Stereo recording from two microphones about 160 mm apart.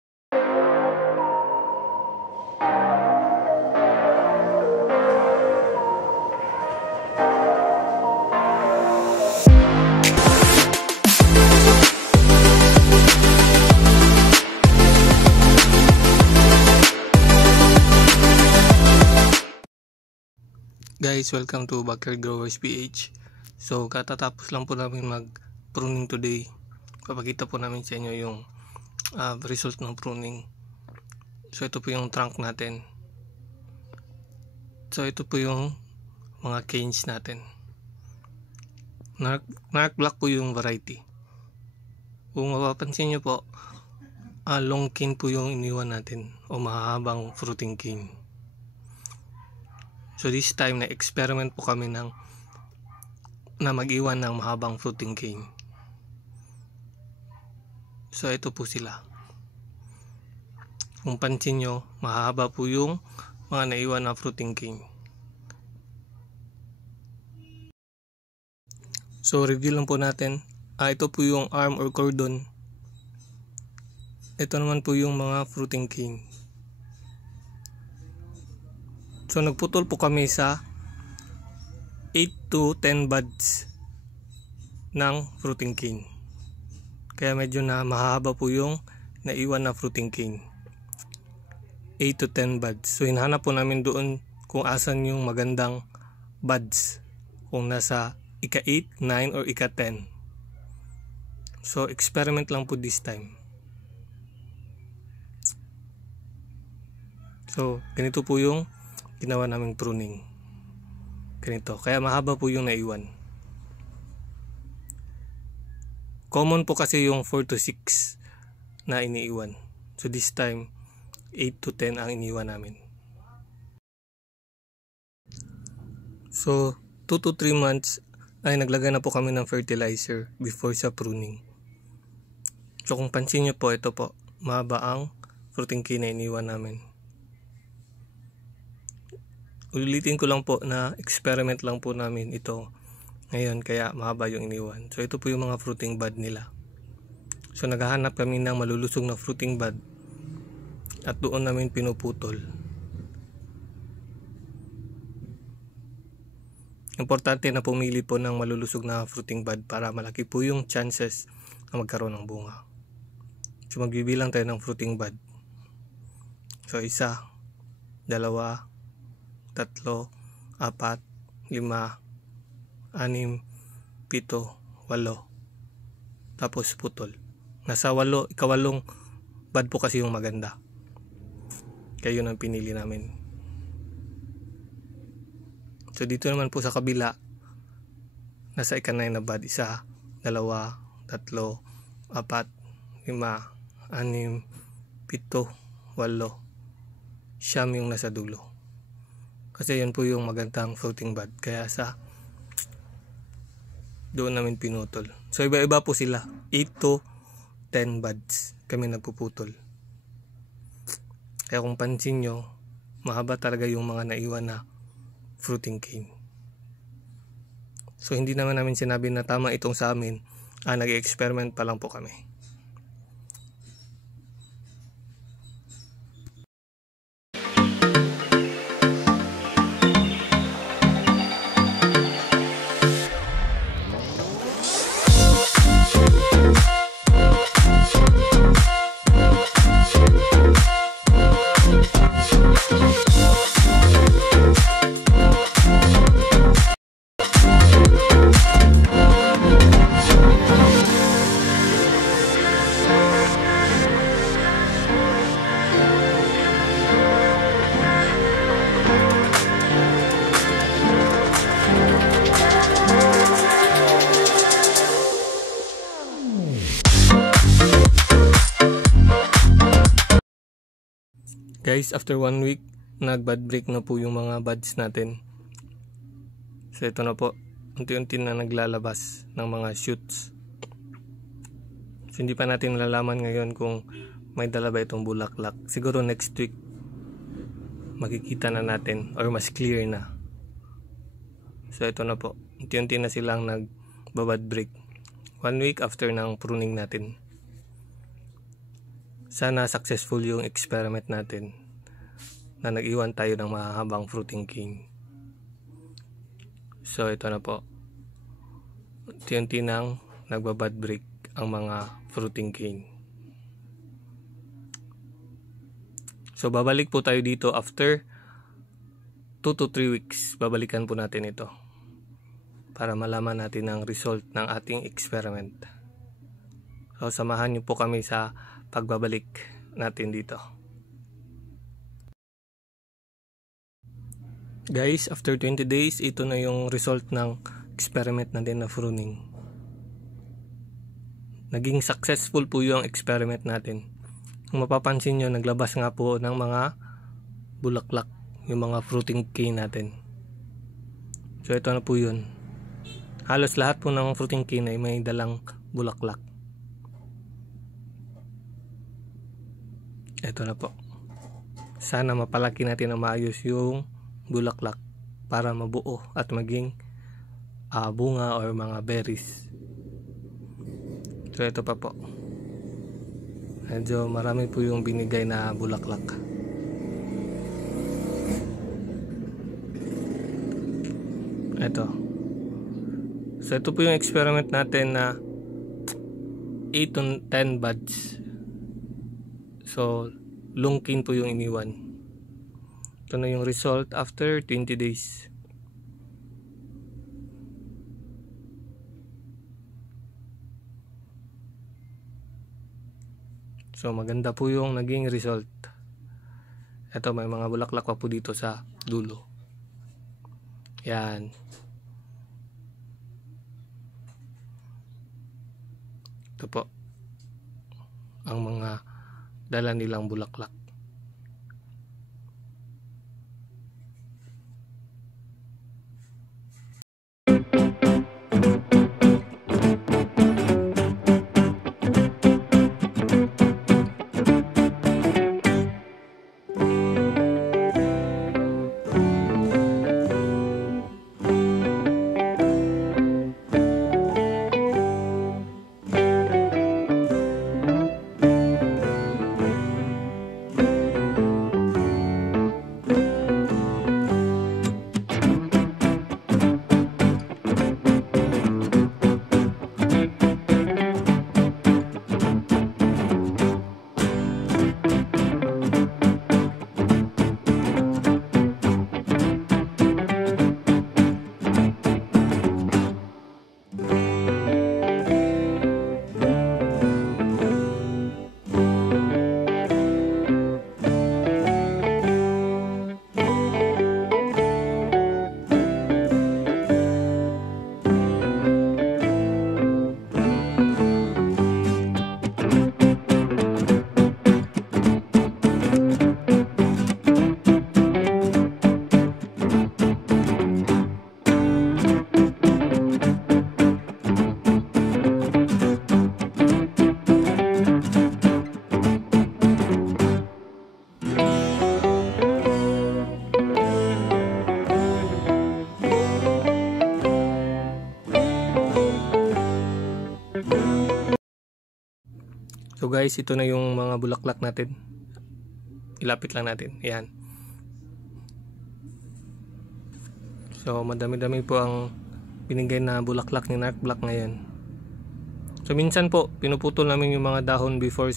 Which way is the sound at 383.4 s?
15° left (ahead or behind).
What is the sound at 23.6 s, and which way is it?
Speech, 15° left (ahead or behind).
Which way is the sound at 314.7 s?
15° left (ahead or behind).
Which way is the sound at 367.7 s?
15° left (ahead or behind).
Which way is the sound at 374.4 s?
20° left (ahead or behind).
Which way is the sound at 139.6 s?
10° left (ahead or behind).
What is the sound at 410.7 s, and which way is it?
Speech, 10° left (ahead or behind).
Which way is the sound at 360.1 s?
15° left (ahead or behind).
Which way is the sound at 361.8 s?
15° left (ahead or behind).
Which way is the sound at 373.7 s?
20° left (ahead or behind).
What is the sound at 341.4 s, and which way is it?
A man's voice, 10° left (ahead or behind).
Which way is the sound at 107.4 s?
15° left (ahead or behind).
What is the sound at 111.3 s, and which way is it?
Speech, 15° left (ahead or behind).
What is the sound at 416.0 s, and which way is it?
Clicking, 10° left (ahead or behind).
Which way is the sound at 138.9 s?
10° left (ahead or behind).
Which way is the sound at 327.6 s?
15° left (ahead or behind).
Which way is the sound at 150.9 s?
10° left (ahead or behind).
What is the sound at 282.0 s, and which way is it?
Speech, 15° left (ahead or behind).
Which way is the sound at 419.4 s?
10° left (ahead or behind).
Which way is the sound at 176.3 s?
10° left (ahead or behind).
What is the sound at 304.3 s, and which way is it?
A man's voice, 10° left (ahead or behind).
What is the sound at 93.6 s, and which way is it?
Speech, 15° left (ahead or behind).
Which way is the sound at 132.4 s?
15° left (ahead or behind).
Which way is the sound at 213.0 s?
10° left (ahead or behind).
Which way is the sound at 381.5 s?
15° left (ahead or behind).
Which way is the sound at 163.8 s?
15° left (ahead or behind).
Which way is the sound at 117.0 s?
15° left (ahead or behind).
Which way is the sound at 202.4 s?
15° left (ahead or behind).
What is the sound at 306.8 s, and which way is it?
A man's voice, 10° left (ahead or behind).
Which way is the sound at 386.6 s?
10° left (ahead or behind).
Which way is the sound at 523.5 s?
5° left (ahead or behind).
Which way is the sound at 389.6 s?
10° left (ahead or behind).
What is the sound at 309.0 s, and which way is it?
A man's voice, 10° left (ahead or behind).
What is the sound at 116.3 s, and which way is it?
Speech, 15° left (ahead or behind).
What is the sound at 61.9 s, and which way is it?
A man's voice, 10° left (ahead or behind).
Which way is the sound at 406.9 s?
15° left (ahead or behind).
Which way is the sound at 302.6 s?
15° left (ahead or behind).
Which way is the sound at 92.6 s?
20° left (ahead or behind).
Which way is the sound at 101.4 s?
15° left (ahead or behind).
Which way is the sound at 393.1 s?
15° left (ahead or behind).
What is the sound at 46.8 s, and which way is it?
A man's voice, 10° left (ahead or behind).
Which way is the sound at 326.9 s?
15° left (ahead or behind).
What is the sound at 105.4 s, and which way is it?
Whispering, 15° left (ahead or behind).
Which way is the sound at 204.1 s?
15° left (ahead or behind).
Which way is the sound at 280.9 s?
15° left (ahead or behind).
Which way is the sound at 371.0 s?
15° left (ahead or behind).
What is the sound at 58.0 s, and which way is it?
A man's voice, 10° left (ahead or behind).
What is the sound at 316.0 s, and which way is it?
Speech, 10° left (ahead or behind).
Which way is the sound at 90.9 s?
20° left (ahead or behind).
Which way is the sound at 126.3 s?
20° left (ahead or behind).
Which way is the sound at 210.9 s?
15° left (ahead or behind).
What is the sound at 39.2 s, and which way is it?
Speech, 15° left (ahead or behind).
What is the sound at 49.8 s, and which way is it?
A man's voice, 10° left (ahead or behind).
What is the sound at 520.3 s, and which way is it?
Music, centre (ahead or behind).